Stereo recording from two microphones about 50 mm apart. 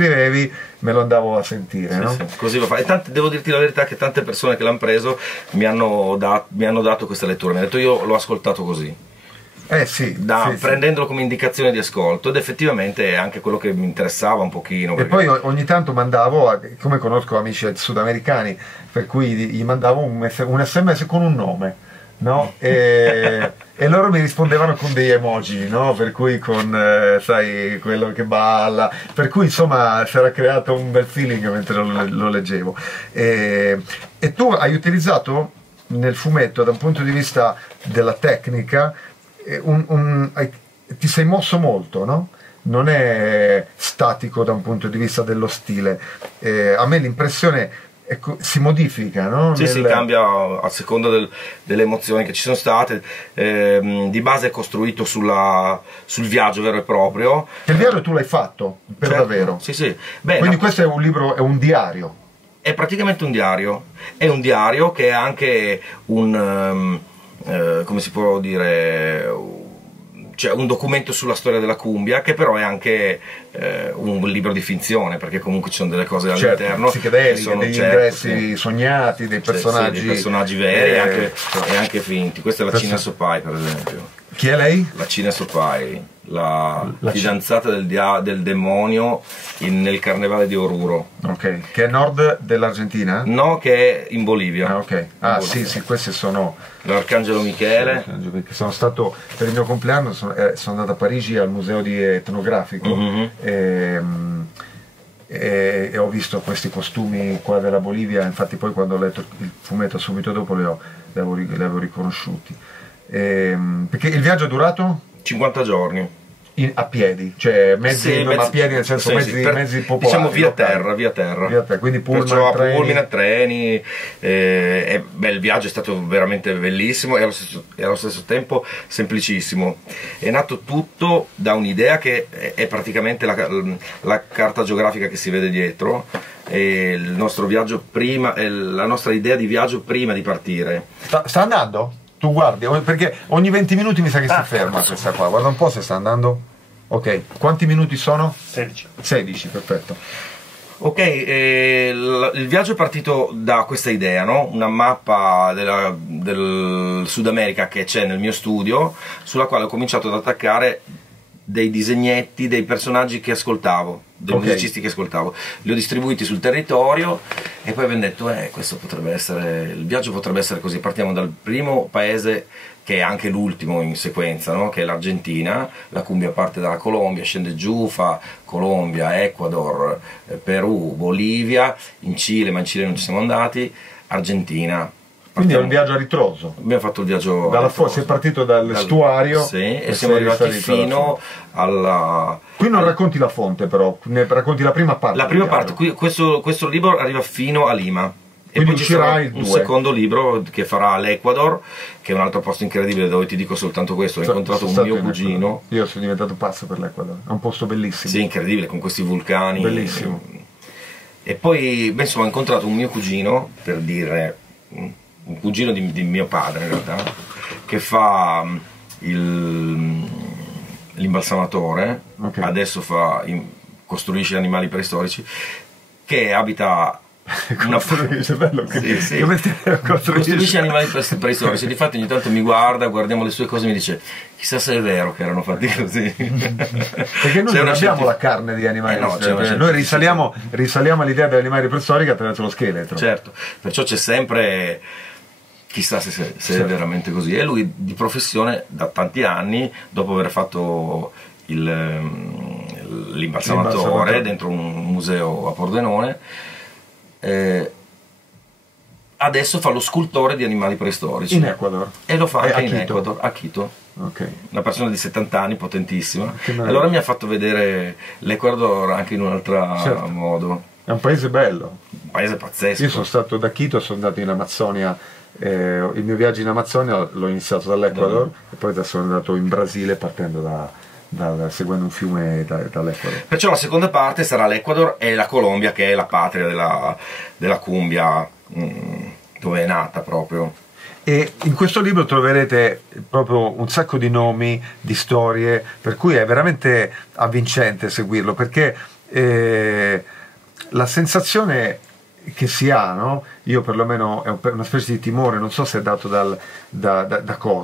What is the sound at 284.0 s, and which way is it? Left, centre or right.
Speech, centre.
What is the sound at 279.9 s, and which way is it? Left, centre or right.
Speech, centre.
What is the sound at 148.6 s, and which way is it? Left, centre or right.
Speech, centre.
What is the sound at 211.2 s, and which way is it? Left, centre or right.
Speech, centre.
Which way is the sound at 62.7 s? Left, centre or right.
Centre.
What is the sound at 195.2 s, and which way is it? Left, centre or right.
Speech, centre.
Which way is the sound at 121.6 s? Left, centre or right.
Centre.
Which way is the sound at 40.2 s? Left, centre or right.
Centre.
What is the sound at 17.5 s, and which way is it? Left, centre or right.
Speech, centre.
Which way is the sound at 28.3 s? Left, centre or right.
Centre.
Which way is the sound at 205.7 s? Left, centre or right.
Centre.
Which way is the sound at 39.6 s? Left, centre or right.
Centre.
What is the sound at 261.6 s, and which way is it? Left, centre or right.
Speech, centre.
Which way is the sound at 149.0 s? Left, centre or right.
Centre.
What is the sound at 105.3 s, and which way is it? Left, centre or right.
Speech, centre.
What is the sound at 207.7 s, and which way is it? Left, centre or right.
Speech, centre.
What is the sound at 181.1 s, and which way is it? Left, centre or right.
Speech, centre.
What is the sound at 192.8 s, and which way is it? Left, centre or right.
Speech, centre.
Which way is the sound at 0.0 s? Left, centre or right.
Centre.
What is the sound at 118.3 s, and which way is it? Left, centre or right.
Speech, centre.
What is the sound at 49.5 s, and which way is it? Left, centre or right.
Speech, centre.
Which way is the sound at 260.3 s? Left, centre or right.
Centre.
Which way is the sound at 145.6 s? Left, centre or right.
Centre.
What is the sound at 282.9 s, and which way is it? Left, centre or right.
Speech, centre.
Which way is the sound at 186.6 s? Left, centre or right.
Centre.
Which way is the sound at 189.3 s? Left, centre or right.
Centre.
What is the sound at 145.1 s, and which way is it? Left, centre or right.
Speech, right.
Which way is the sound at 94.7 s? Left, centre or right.
Centre.